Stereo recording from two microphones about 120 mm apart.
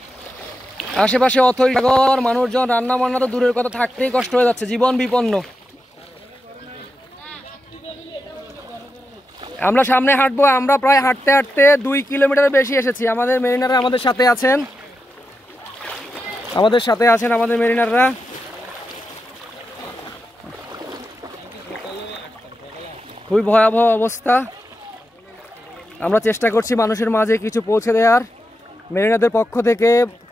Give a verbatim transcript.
আশেপাশে অথই সাগর, মানুষজন রান্না বান্না তো দূরের কথা, থাকতেই কষ্ট হয়ে যাচ্ছে, জীবন বিপন্ন। আমরা সামনে হাঁটবো, আমরা প্রায় হাঁটতে হাঁটতে দুই কিলোমিটার বেশি এসেছি। আমাদের মেরিনাররা আমাদের সাথে আছেন, আমাদের সাথে আছেন আমাদের মেরিনাররা। খুবই ভয়াবহ অবস্থা। আমরা চেষ্টা করছি মানুষের মাঝে কিছু পৌঁছে দেওয়ার। মেরিনারদের পক্ষ থেকে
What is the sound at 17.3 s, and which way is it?
Speech, 15° left (ahead or behind).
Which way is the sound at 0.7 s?
5° left (ahead or behind).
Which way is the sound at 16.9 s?
25° left (ahead or behind).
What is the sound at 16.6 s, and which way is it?
Speech, 40° left (ahead or behind).